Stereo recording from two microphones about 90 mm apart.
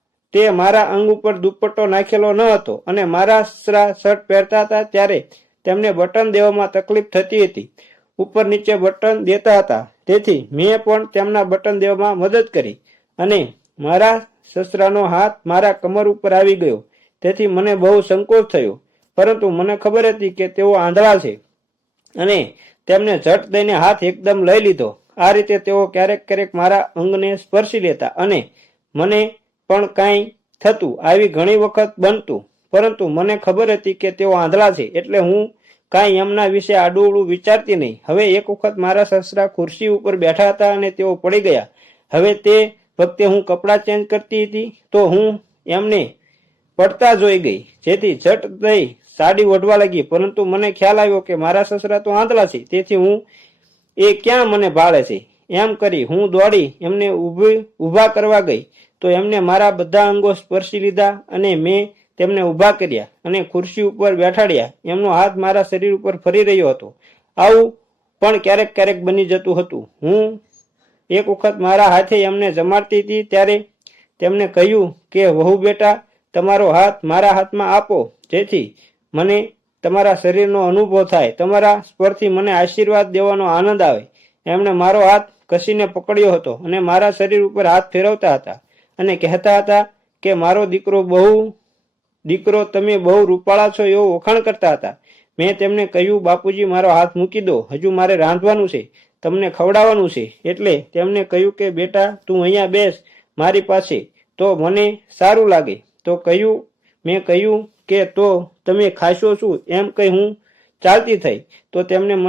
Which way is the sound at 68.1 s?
20° right (ahead or behind).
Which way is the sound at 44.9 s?
20° right (ahead or behind).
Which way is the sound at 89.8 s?
20° right (ahead or behind).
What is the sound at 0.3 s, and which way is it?
Speech, 25° right (ahead or behind).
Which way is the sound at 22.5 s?
20° right (ahead or behind).